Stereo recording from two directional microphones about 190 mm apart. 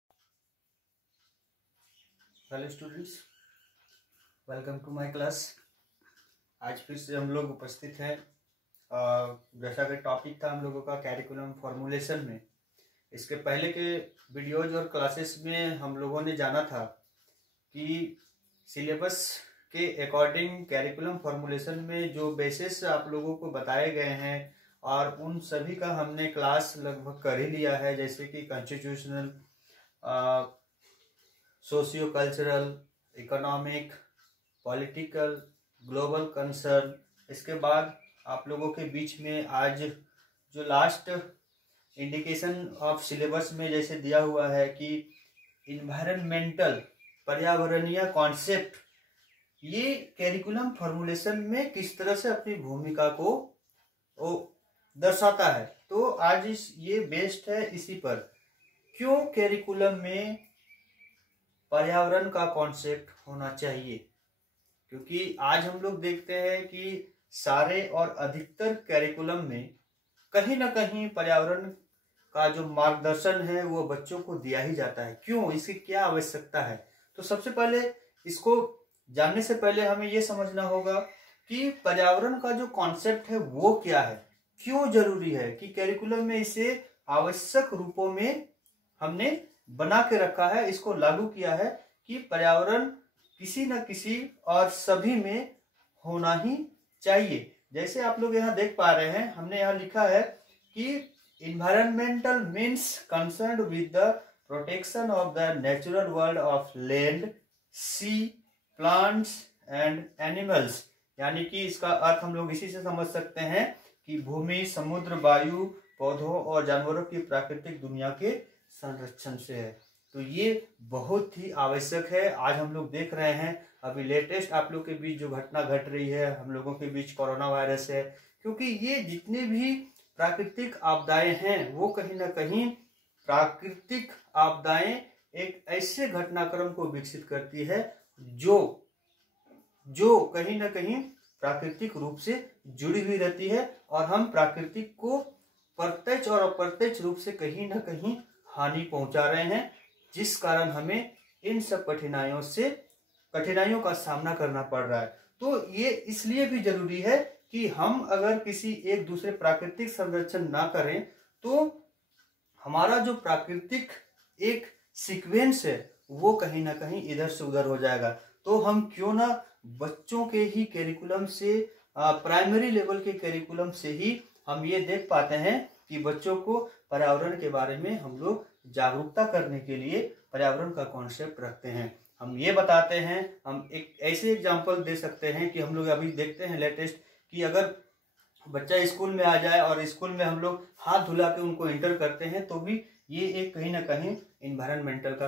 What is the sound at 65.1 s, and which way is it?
Speech, 15° right (ahead or behind).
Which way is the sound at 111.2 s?
15° right (ahead or behind).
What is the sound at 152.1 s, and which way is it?
Speech, 15° right (ahead or behind).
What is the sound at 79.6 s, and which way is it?
Speech, 15° right (ahead or behind).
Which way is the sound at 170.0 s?
20° right (ahead or behind).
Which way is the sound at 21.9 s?
15° right (ahead or behind).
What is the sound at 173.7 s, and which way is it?
Speech, 20° right (ahead or behind).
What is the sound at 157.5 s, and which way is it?
Speech, 15° right (ahead or behind).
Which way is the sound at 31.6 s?
15° right (ahead or behind).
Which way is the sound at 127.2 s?
10° right (ahead or behind).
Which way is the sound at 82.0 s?
15° right (ahead or behind).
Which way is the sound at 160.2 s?
15° right (ahead or behind).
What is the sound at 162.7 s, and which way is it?
Speech, 10° right (ahead or behind).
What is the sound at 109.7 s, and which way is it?
Speech, centre (ahead or behind).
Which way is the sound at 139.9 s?
15° right (ahead or behind).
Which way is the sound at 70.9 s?
10° right (ahead or behind).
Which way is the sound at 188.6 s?
15° right (ahead or behind).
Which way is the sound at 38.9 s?
15° right (ahead or behind).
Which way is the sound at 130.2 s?
15° right (ahead or behind).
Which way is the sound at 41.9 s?
15° right (ahead or behind).